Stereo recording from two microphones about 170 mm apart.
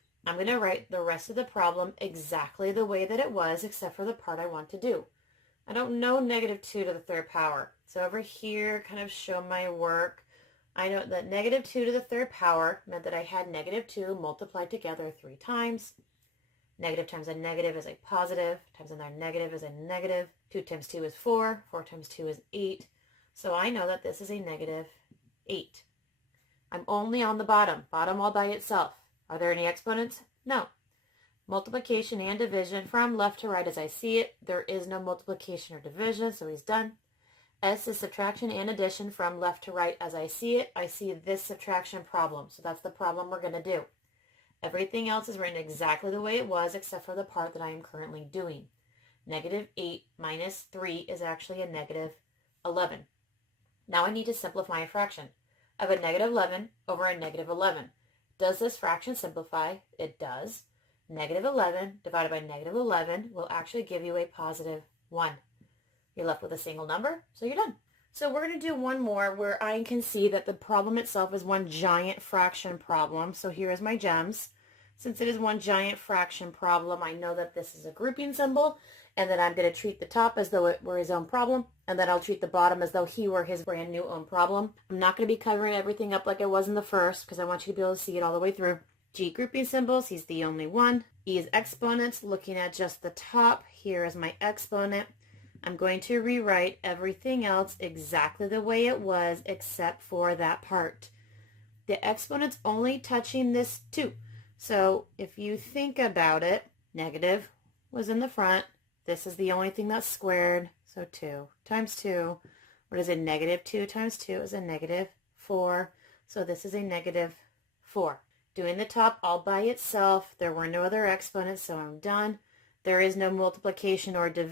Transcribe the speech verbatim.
I'm going to write the rest of the problem exactly the way that it was, except for the part I want to do. I don't know negative two to the third power. So over here, kind of show my work. I know that negative two to the third power meant that I had negative two multiplied together three times. Negative times a negative is a positive, times another negative is a negative. two times two is four, four times two is eight. So I know that this is a negative eight. I'm only on the bottom, bottom all by itself. Are there any exponents? No. Multiplication and division from left to right as I see it. There is no multiplication or division, so he's done. S is subtraction and addition from left to right as I see it. I see this subtraction problem, so that's the problem we're going to do. Everything else is written exactly the way it was, except for the part that I am currently doing. Negative eight minus three is actually a negative eleven. Now I need to simplify a fraction. I have a negative eleven over a negative eleven. Does this fraction simplify? It does. Negative eleven divided by negative eleven will actually give you a positive one. You're left with a single number, so you're done. So we're going to do one more where I can see that the problem itself is one giant fraction problem. So here is my gems. Since it is one giant fraction problem, I know that this is a grouping symbol, and then I'm going to treat the top as though it were his own problem, and then I'll treat the bottom as though he were his brand new own problem. I'm not going to be covering everything up like I was in the first, because I want you to be able to see it all the way through. G, grouping symbols, he's the only one. E is exponents, looking at just the top. Here is my exponent. I'm going to rewrite everything else exactly the way it was, except for that part. The exponent's only touching this two. So if you think about it, negative was in the front. This is the only thing that's squared. So two times two. What is it? Negative two times two is a negative four. So this is a negative four. Doing the top all by itself. There were no other exponents, so I'm done. There is no multiplication or division.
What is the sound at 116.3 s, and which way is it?
A woman's voice, 60° left (ahead or behind).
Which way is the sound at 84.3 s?
30° left (ahead or behind).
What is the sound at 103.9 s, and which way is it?
Speech, 50° left (ahead or behind).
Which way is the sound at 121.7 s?
35° left (ahead or behind).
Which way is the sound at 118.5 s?
50° left (ahead or behind).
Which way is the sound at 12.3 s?
35° left (ahead or behind).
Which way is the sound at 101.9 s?
50° left (ahead or behind).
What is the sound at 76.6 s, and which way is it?
Speech, 30° left (ahead or behind).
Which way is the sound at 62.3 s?
30° left (ahead or behind).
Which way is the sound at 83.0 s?
15° left (ahead or behind).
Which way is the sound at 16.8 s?
40° left (ahead or behind).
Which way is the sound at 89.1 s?
50° left (ahead or behind).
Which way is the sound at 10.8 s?
45° left (ahead or behind).